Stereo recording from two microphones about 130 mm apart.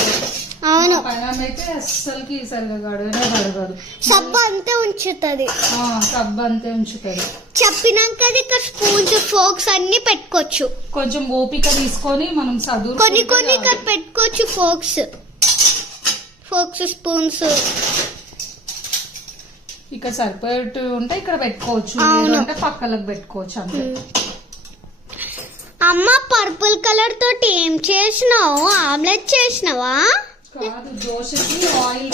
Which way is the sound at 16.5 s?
10° right (ahead or behind).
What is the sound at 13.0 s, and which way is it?
A child's voice, 20° right (ahead or behind).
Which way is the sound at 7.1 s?
25° right (ahead or behind).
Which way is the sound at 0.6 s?
25° right (ahead or behind).